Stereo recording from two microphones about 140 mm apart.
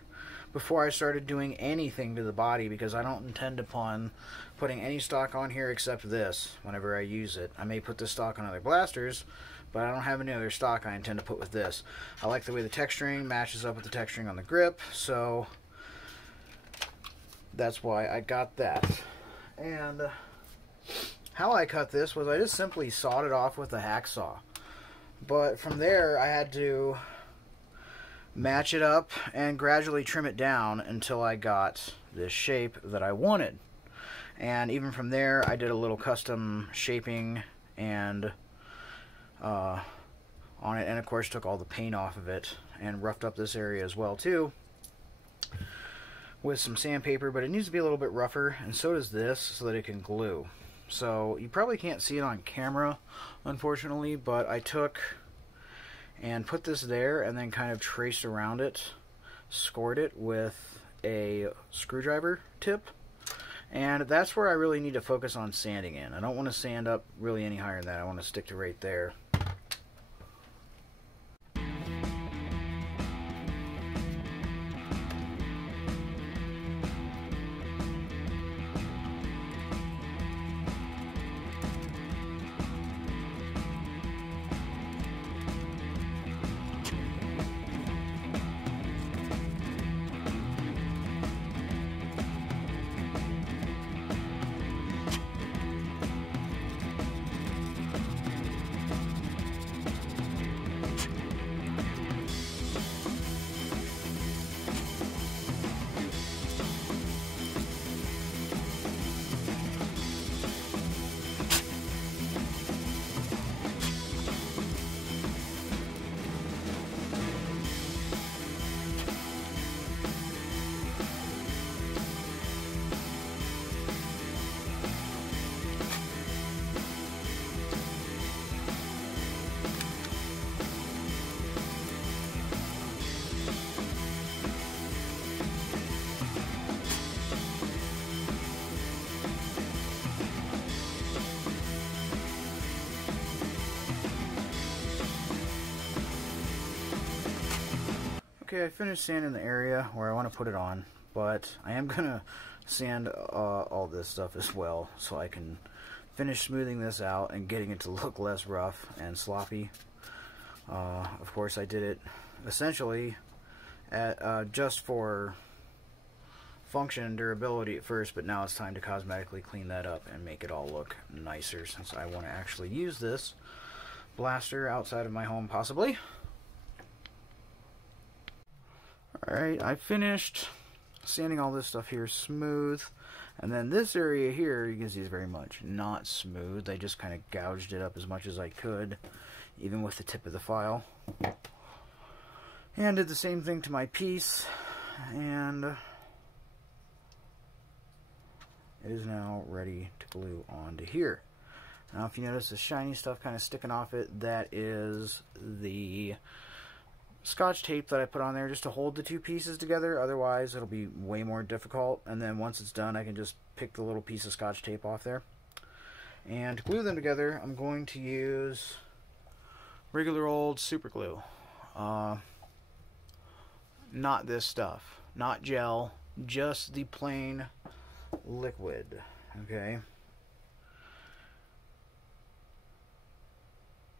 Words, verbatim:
before I started doing anything to the body, because I don't intend upon putting any stock on here except this whenever I use it. I may put this stock on other blasters, but I don't have any other stock I intend to put with this. I like the way the texturing matches up with the texturing on the grip, so that's why I got that. And how I cut this was I just simply sawed it off with a hacksaw. But from there, I had to match it up and gradually trim it down until I got this shape that I wanted. And even from there, I did a little custom shaping and uh, on it, and of course took all the paint off of it and roughed up this area as well too with some sandpaper, but it needs to be a little bit rougher, and so does this, so that it can glue. So you probably can't see it on camera, unfortunately, but I took and put this there and then kind of traced around it, scored it with a screwdriver tip, and that's where I really need to focus on sanding in. I don't want to sand up really any higher than that. I want to stick to right there. Okay, I finished sanding the area where I want to put it on, but I am going to sand uh, all this stuff as well, so I can finish smoothing this out and getting it to look less rough and sloppy. Uh, of course, I did it essentially at, uh, just for function and durability at first, but now it's time to cosmetically clean that up and make it all look nicer, since I want to actually use this blaster outside of my home, possibly. Alright, I finished sanding all this stuff here smooth, and then this area here, you can see, is very much not smooth. I just kind of gouged it up as much as I could, even with the tip of the file. And did the same thing to my piece, and it is now ready to glue onto here. Now if you notice the shiny stuff kind of sticking off it, that is the Scotch tape that I put on there just to hold the two pieces together. Otherwise it'll be way more difficult, and then once it's done I can just pick the little piece of Scotch tape off there. And to glue them together, I'm going to use regular old super glue. Uh, not this stuff, not gel, just the plain liquid. Okay.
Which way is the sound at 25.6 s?
25° left (ahead or behind).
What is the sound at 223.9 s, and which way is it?
Speech, centre (ahead or behind).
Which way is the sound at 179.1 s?
10° right (ahead or behind).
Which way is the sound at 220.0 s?
Centre (ahead or behind).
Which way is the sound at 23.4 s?
15° right (ahead or behind).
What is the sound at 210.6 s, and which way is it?
Speech, 15° right (ahead or behind).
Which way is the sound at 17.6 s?
5° left (ahead or behind).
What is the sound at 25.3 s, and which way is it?
Speech, 15° left (ahead or behind).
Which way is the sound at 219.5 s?
15° right (ahead or behind).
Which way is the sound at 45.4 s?
15° right (ahead or behind).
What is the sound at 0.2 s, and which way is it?
Speech, 10° right (ahead or behind).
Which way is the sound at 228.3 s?
15° left (ahead or behind).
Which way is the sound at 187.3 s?
15° right (ahead or behind).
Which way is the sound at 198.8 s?
20° right (ahead or behind).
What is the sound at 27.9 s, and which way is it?
Speech, 10° right (ahead or behind).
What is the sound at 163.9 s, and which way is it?
Speech, 20° right (ahead or behind).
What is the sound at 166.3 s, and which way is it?
Speech, centre (ahead or behind).